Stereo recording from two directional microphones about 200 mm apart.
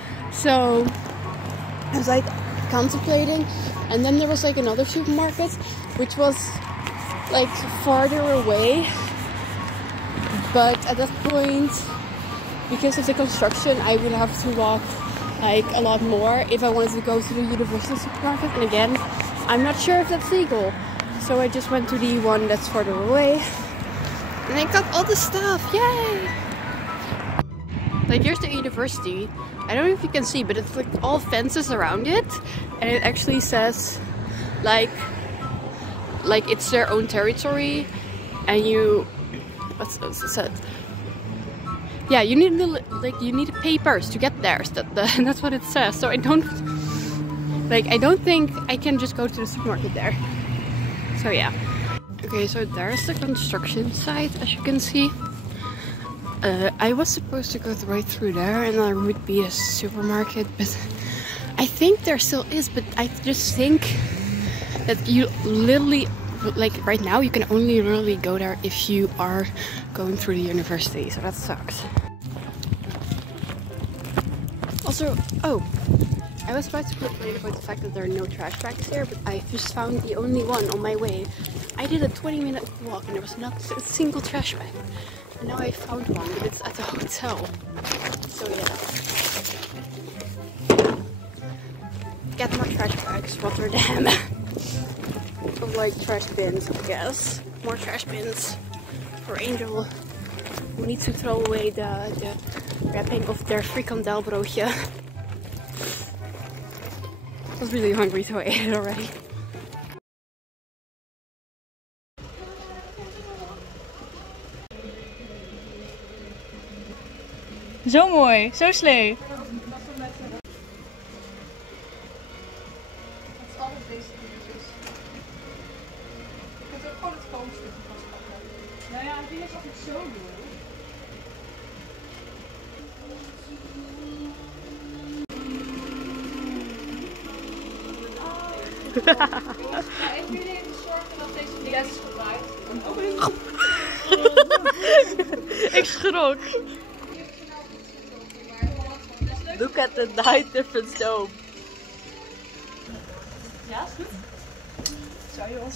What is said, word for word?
So I was like contemplating, and then there was like another supermarket which was like farther away, but at that point, because of the construction, I would have to walk like a lot more if I wanted to go to the Universal supermarket. And again, I'm not sure if that's legal, so I just went to the one that's farther away, and I got all the stuff. Yay! Like, here's the university. I don't know if you can see, but it's like all fences around it, and it actually says like like it's their own territory, and you what's, what's it said? Yeah, you need the, like you need papers to get there. So that, the, that's what it says. So I don't like I don't think I can just go to the supermarket there. So yeah. Okay, so there's the construction site, as you can see. Uh, I was supposed to go right through there, and there would be a supermarket, but I think there still is. But I just think that you literally, like right now, you can only really go there if you are going through the university. So that sucks. Also, oh, I was about to complain about the fact that there are no trash bags here, but I just found the only one on my way. I did a twenty minute walk and there was not a single trash bag. And now I found one, but it's at the hotel. So yeah. Get more trash bags, Rotterdam. Or like trash bins, I guess. More trash bins for Angel, who needs to throw away the, the wrapping of their frikandelbroodje. I was really hungry, so I ate it already. Zo mooi, zo slee. Nou ja, ik denk dat ik zo doe. Ik wil even zorgen dat deze dingen is gebruikt. Ik schrok. Look at the nine different stones. Ja, is goed. Zou je ons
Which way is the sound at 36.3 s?
Centre (ahead or behind).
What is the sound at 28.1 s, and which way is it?
Speech, 5° left (ahead or behind).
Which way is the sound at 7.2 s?
20° left (ahead or behind).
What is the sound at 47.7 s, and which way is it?
Speech, 5° left (ahead or behind).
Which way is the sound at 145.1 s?
15° left (ahead or behind).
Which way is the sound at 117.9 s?
35° left (ahead or behind).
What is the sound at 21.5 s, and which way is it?
Speech, centre (ahead or behind).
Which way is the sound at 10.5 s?
20° left (ahead or behind).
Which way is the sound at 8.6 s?
10° left (ahead or behind).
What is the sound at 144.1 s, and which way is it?
Music, 25° right (ahead or behind).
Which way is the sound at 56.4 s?
5° left (ahead or behind).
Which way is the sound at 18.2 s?
5° left (ahead or behind).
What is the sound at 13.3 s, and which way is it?
Speech, 15° left (ahead or behind).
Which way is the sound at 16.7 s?
20° left (ahead or behind).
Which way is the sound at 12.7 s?
30° left (ahead or behind).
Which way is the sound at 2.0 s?
15° left (ahead or behind).